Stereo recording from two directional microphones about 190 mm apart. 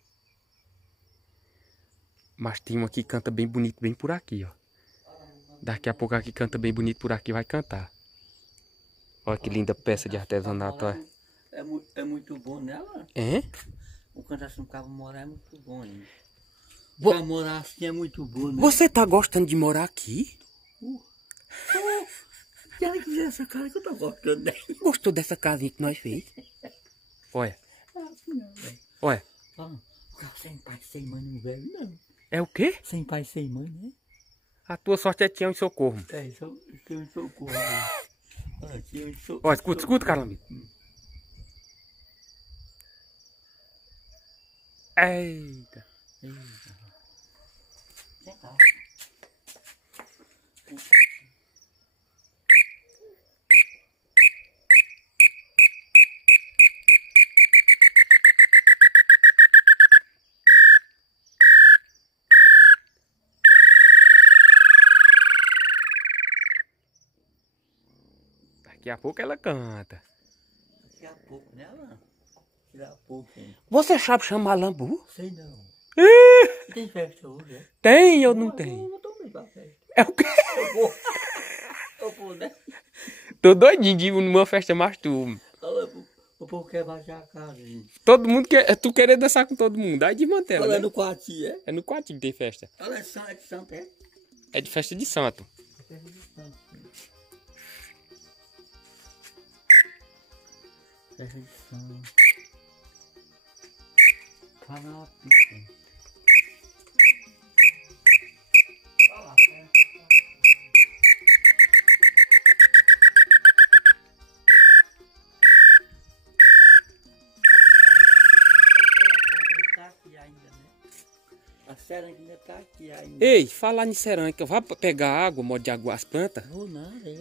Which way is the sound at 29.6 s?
25° left (ahead or behind).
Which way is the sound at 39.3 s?
10° right (ahead or behind).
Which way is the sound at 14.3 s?
Centre (ahead or behind).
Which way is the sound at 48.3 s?
20° right (ahead or behind).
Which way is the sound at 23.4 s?
Centre (ahead or behind).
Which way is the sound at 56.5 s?
25° right (ahead or behind).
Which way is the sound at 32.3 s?
10° right (ahead or behind).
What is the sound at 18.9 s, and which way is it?
Speech, 40° right (ahead or behind).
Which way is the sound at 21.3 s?
55° right (ahead or behind).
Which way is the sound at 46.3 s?
20° right (ahead or behind).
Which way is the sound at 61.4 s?
25° right (ahead or behind).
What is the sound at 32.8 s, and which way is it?
Speech, 30° left (ahead or behind).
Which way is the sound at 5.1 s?
Centre (ahead or behind).